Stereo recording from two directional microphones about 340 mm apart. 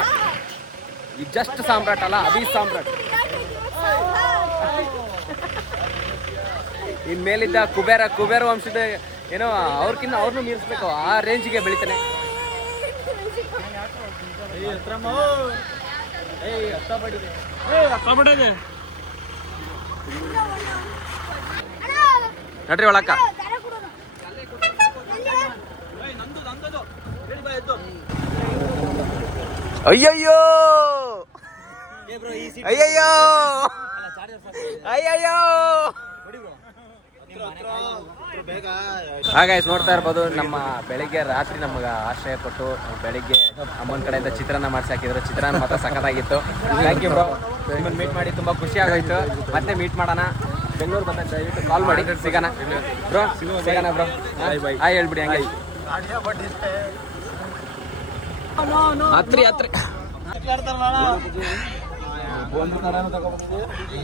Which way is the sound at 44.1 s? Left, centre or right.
Centre.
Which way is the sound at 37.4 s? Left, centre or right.
Right.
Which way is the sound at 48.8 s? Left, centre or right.
Centre.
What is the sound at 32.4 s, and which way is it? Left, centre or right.
Speech, centre.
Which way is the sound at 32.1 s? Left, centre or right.
Right.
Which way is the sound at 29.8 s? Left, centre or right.
Centre.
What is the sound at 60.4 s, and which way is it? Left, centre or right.
Speech, centre.